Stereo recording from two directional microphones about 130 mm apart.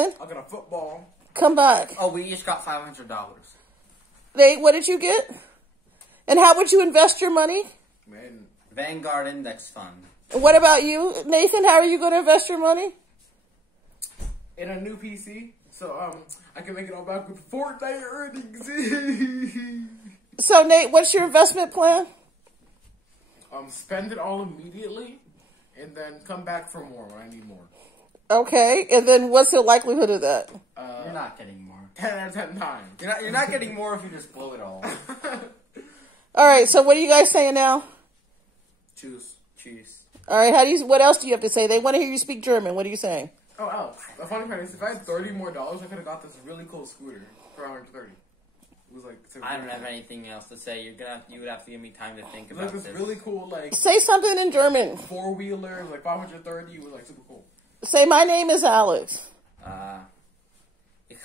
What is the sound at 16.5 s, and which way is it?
Speech, 20° left (ahead or behind).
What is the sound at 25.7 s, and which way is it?
Speech, 20° left (ahead or behind).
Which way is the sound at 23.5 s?
20° left (ahead or behind).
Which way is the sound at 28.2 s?
15° right (ahead or behind).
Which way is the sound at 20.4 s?
15° right (ahead or behind).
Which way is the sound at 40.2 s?
15° right (ahead or behind).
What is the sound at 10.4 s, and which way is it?
A woman's voice, 15° right (ahead or behind).